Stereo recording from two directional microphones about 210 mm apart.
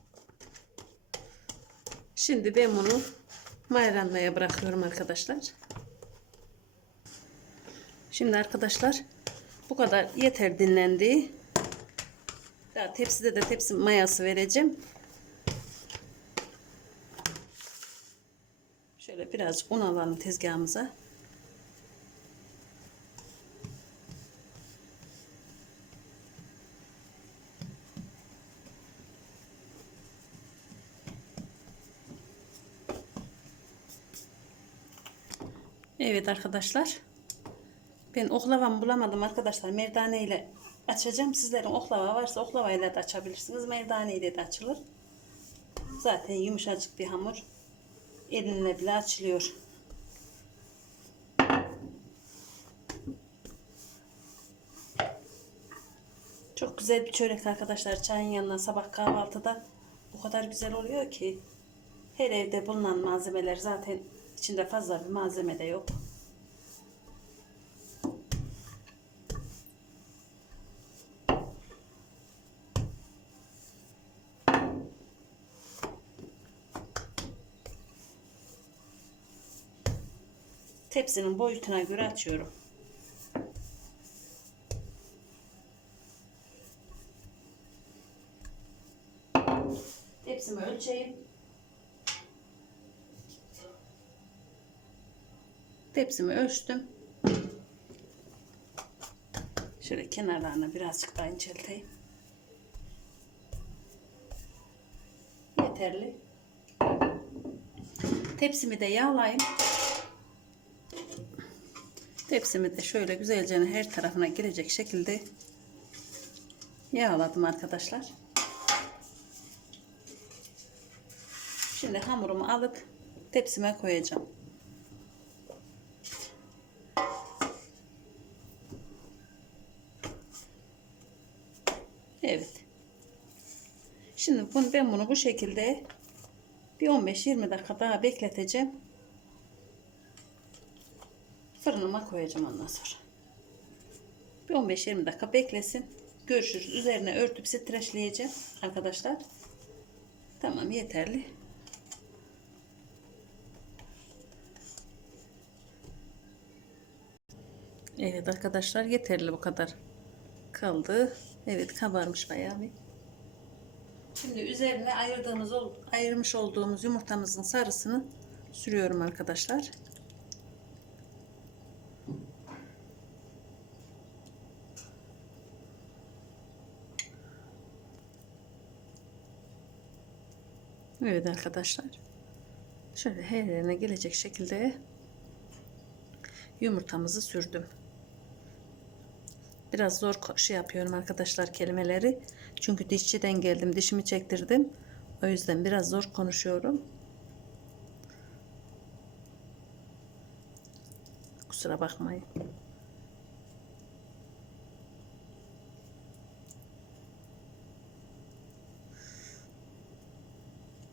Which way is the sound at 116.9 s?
50° right (ahead or behind).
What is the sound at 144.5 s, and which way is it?
A woman's voice, 45° right (ahead or behind).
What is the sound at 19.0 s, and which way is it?
A woman's voice, 50° right (ahead or behind).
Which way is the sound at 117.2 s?
45° right (ahead or behind).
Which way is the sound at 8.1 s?
50° right (ahead or behind).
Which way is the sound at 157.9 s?
45° right (ahead or behind).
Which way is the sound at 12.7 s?
50° right (ahead or behind).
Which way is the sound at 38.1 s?
45° right (ahead or behind).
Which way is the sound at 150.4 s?
45° right (ahead or behind).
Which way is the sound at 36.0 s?
45° right (ahead or behind).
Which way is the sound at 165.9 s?
45° right (ahead or behind).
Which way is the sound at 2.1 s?
50° right (ahead or behind).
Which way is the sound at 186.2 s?
50° right (ahead or behind).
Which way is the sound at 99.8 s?
40° right (ahead or behind).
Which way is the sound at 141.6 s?
40° right (ahead or behind).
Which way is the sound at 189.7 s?
50° right (ahead or behind).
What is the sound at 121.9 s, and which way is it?
Speech, 45° right (ahead or behind).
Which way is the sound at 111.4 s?
40° right (ahead or behind).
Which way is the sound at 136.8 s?
45° right (ahead or behind).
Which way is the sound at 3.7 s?
50° right (ahead or behind).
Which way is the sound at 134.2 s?
45° right (ahead or behind).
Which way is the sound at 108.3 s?
50° right (ahead or behind).